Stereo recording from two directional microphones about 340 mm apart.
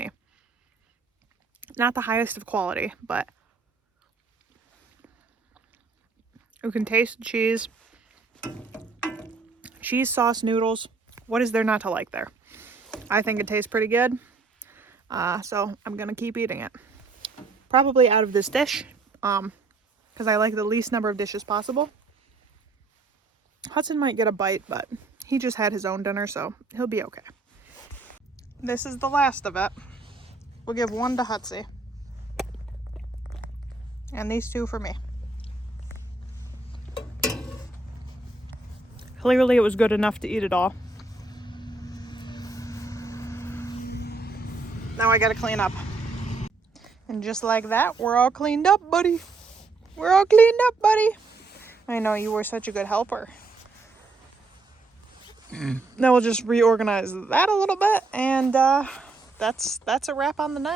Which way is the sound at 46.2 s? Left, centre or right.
Left.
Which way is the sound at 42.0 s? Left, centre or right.
Centre.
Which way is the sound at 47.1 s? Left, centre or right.
Centre.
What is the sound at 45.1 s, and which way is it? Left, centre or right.
A man's voice, centre.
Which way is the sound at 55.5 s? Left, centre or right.
Centre.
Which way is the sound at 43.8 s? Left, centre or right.
Left.